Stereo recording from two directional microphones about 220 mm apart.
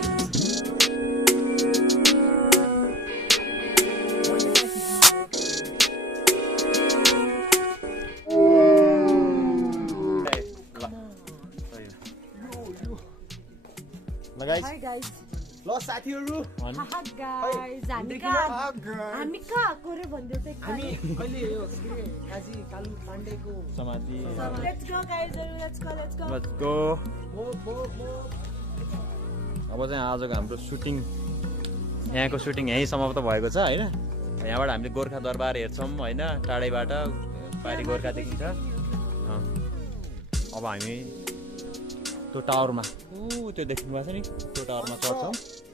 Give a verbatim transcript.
Hi guys. Lo साथीहरु हाहा guys हामी का हामी का कोरे भन्दै चाहिँ हामी अहिले यो काजी कालु पाण्डेको समाधि let's go guys let's go let's go let's go मो मो मो अब चाहिँ आजको हाम्रो सुटिङ यहाँको सुटिङ यही समाप्त भएको छ हैन यहाँबाट हामीले गोर्खा दरबार हेर्छौं हैन टाढैबाट पारी गोर्खा देखिन्छ अब हामी त्यो टावरमा ऊ त्यो देख्नु भएको छ नि त्यो टावरमा चढ्छौं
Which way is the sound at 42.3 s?
25° right (ahead or behind).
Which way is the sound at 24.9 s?
30° left (ahead or behind).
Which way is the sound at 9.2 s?
15° right (ahead or behind).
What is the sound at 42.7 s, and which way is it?
Speech, centre (ahead or behind).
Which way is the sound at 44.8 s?
Centre (ahead or behind).